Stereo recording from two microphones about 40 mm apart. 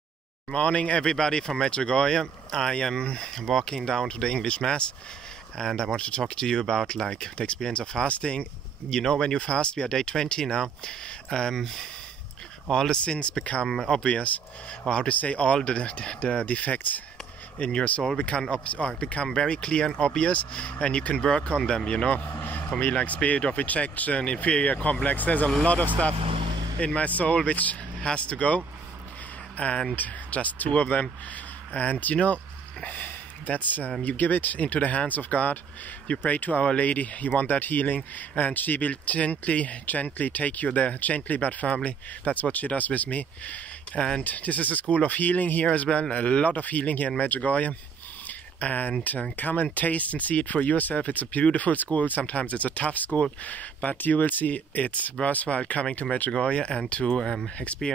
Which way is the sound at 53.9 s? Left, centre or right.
Left.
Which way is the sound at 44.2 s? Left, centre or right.
Left.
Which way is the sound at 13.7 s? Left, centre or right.
Centre.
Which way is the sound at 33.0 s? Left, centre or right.
Left.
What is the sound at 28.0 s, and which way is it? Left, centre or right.
Speech, left.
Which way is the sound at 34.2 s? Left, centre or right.
Left.